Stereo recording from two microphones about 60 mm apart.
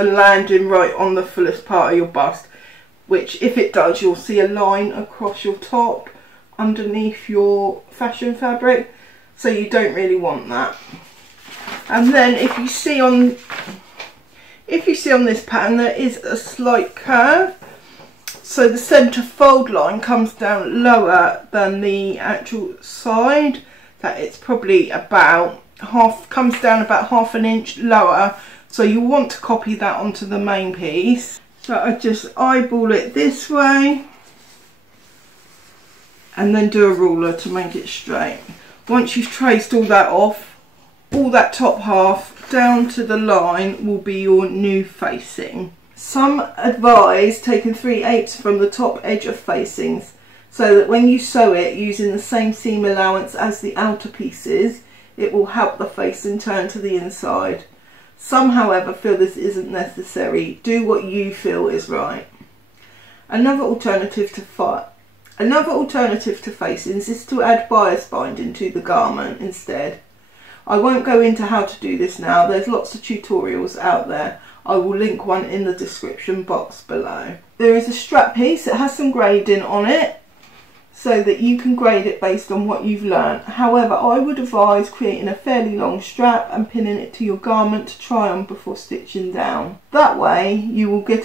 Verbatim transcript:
landing right on the fullest part of your bust, which if it does, you'll see a line across your top underneath your fashion fabric, so you don't really want that. And then if you see on if you see on this pattern, there is a slight curve, so the centre fold line comes down lower than the actual side. That it's probably about half, comes down about half an inch lower, so you want to copy that onto the main piece. So I just eyeball it this way and then do a ruler to make it straight. Once you've traced all that off, all that top half down to the line will be your new facing. Some advise taking three eighths from the top edge of facings, so that when you sew it using the same seam allowance as the outer pieces, it will help the facing turn to the inside. Some, however, feel this isn't necessary. Do what you feel is right. Another alternative to fi Another alternative to facings is to add bias binding to the garment instead. I won't go into how to do this now. There's lots of tutorials out there. I will link one in the description box below. There is a strap piece that has some grading on it, so that you can grade it based on what you've learned. However, I would advise creating a fairly long strap and pinning it to your garment to try on before stitching down. That way you will get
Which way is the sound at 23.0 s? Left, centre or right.
Centre.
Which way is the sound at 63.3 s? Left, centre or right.
Left.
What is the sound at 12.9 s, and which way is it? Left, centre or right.
Speech, centre.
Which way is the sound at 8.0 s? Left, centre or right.
Left.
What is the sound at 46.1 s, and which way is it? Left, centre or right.
Speech, left.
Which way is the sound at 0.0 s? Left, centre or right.
Left.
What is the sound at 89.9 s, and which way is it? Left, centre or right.
Speech, left.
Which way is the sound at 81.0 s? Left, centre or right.
Left.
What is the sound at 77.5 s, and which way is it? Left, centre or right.
Speech, left.